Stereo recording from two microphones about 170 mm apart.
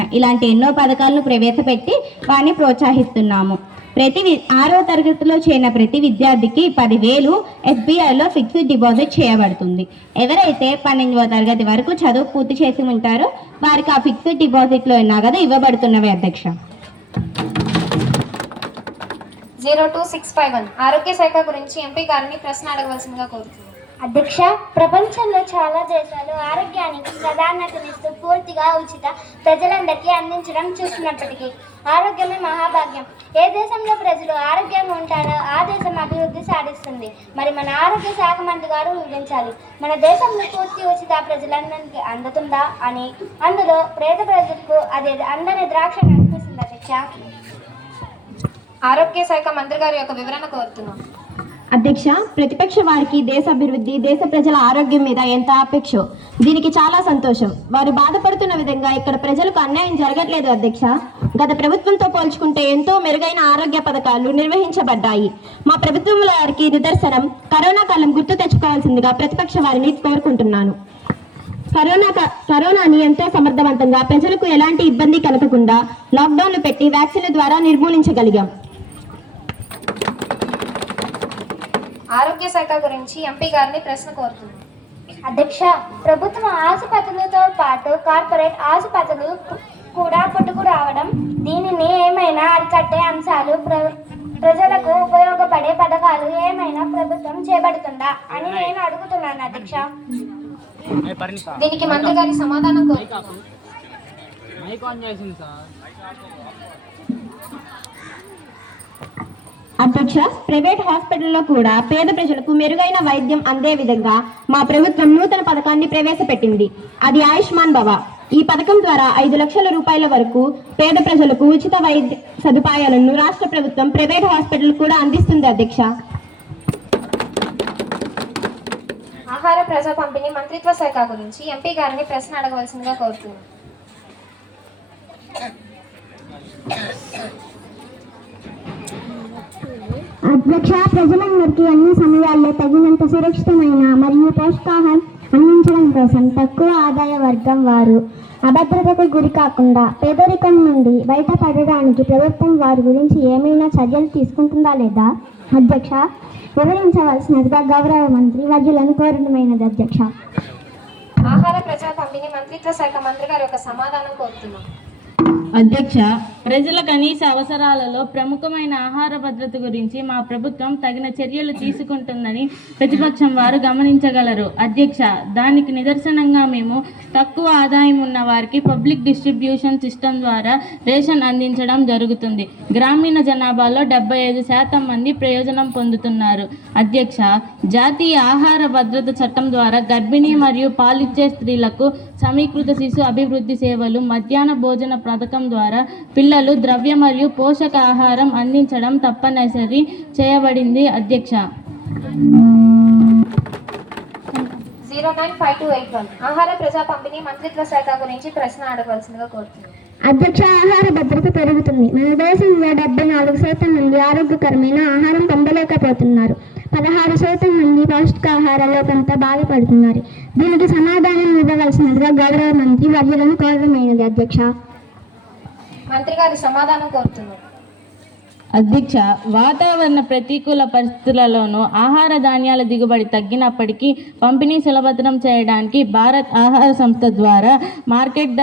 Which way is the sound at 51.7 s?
45° right (ahead or behind).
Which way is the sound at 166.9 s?
40° right (ahead or behind).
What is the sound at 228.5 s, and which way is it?
A woman's voice, 70° right (ahead or behind).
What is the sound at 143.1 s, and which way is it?
A woman's voice, 30° right (ahead or behind).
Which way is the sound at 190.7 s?
80° right.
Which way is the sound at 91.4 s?
10° right (ahead or behind).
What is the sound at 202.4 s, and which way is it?
A woman's voice, 65° right (ahead or behind).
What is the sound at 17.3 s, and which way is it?
Music, 5° right (ahead or behind).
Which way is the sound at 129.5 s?
5° right (ahead or behind).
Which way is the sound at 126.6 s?
40° right (ahead or behind).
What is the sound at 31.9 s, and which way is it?
A woman's voice, 5° right (ahead or behind).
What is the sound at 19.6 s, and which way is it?
A woman's voice, 25° right (ahead or behind).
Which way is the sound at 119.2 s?
30° right (ahead or behind).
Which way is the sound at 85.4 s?
5° right (ahead or behind).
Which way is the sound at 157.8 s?
45° right (ahead or behind).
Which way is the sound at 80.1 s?
25° right (ahead or behind).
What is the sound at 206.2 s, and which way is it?
A woman's voice, centre (ahead or behind).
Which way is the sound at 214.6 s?
55° right (ahead or behind).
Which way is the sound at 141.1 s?
40° right (ahead or behind).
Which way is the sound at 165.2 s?
55° right (ahead or behind).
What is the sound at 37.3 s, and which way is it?
A woman's voice, centre (ahead or behind).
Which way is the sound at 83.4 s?
5° right (ahead or behind).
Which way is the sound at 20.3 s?
5° right (ahead or behind).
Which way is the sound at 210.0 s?
55° right (ahead or behind).